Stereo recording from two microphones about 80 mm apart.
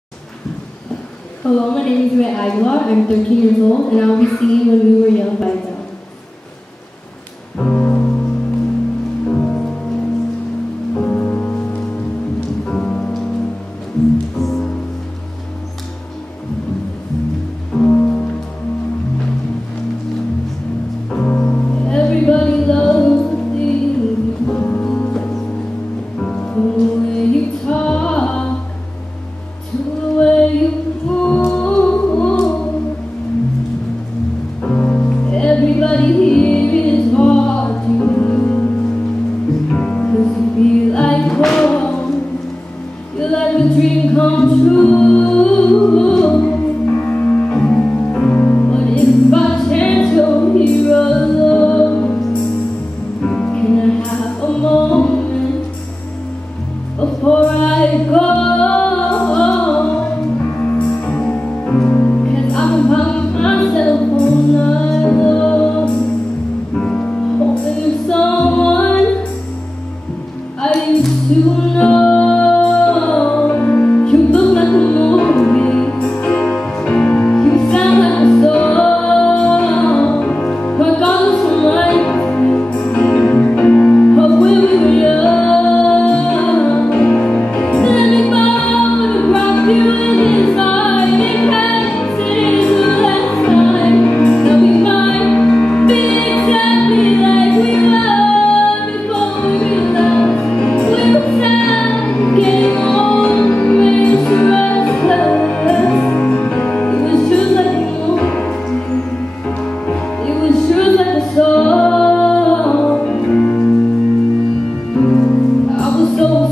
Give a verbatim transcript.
Hello, my name is Ray Aguilar. I'm thirteen years old, and I'll be singing When We Were Young by Adele. Everybody loves the things you do, from the way you talk to the way you move. Everybody here is hard to use, 'cause you feel like home. You're like a dream come true. But if by chance you're here alone, can I have a moment before I go? 'Cause I've been by myself all night long, hoping if someone I used to know. You look like a movie, you sound like a song. My God, this reminds me of when we were young. Let me photograph you inside in case it is the last time that we might be exactly like we were before we realized we were sad, getting old, made us restless. It was just like a movie, it was just like a song. I was so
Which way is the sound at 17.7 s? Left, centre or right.
Centre.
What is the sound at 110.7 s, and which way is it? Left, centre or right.
Music, centre.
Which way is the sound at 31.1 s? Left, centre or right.
Centre.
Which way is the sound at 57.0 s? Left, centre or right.
Centre.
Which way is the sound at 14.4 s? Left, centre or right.
Centre.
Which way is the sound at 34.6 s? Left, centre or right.
Centre.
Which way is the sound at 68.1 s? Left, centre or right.
Centre.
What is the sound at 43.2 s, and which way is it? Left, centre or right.
A capella, centre.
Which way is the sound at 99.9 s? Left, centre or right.
Centre.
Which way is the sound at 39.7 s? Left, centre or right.
Centre.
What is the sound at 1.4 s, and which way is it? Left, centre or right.
A woman's voice, centre.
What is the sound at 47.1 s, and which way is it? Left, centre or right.
Music, centre.